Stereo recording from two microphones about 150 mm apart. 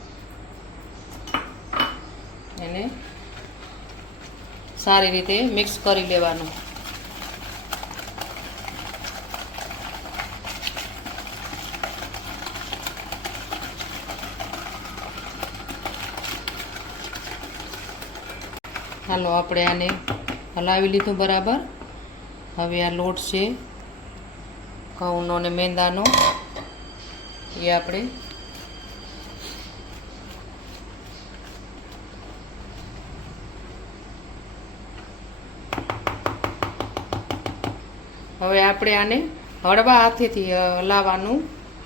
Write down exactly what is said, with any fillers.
એને સારી રીતે મિક્સ કરી લેવાનું. હાલો આપણે આને હલાવી લીધું બરાબર. હવે આ લોટ છે ઘઉંનો ને મેંદાનો એ આપણે હવે આપણે આને હળવા હાથેથી હલાવવાનું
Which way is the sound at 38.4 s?
60° left (ahead or behind).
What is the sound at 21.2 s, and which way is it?
Speech, 65° left (ahead or behind).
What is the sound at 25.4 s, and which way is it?
Speech, 45° left (ahead or behind).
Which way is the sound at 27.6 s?
90° left.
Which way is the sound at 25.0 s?
25° left (ahead or behind).